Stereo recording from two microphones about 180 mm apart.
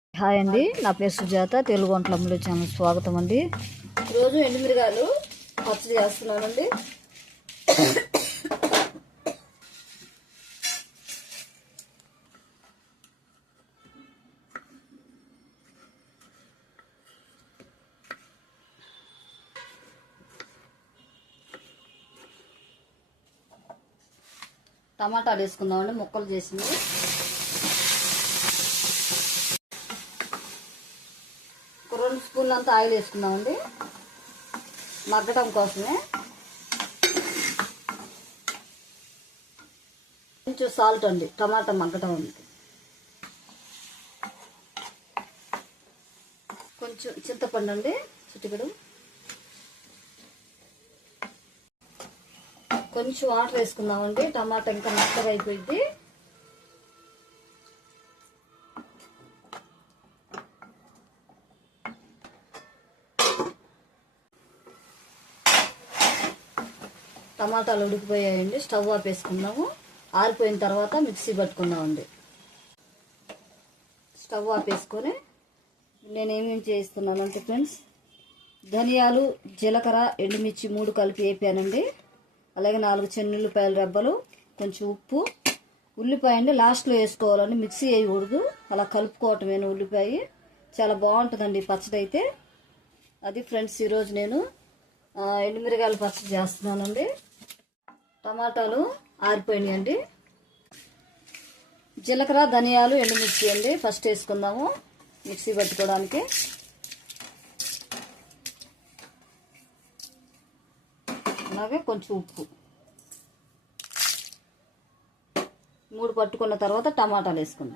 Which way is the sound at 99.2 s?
30° left (ahead or behind).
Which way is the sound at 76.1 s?
40° left (ahead or behind).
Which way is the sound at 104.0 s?
20° left (ahead or behind).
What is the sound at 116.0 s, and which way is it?
A woman's voice, 15° left (ahead or behind).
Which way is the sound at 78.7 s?
50° left (ahead or behind).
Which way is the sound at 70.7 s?
25° left (ahead or behind).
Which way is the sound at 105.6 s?
10° left (ahead or behind).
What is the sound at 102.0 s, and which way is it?
A woman's voice, 20° left (ahead or behind).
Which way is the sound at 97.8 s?
20° left (ahead or behind).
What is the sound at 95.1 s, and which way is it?
Speech, 15° left (ahead or behind).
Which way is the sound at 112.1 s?
20° left (ahead or behind).